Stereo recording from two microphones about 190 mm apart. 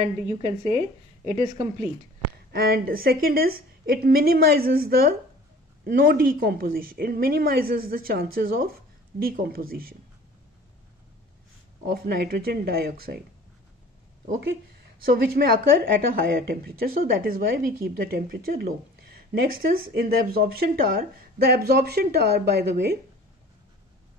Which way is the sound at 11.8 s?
50° right (ahead or behind).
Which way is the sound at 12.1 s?
55° right (ahead or behind).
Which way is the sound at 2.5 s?
55° right (ahead or behind).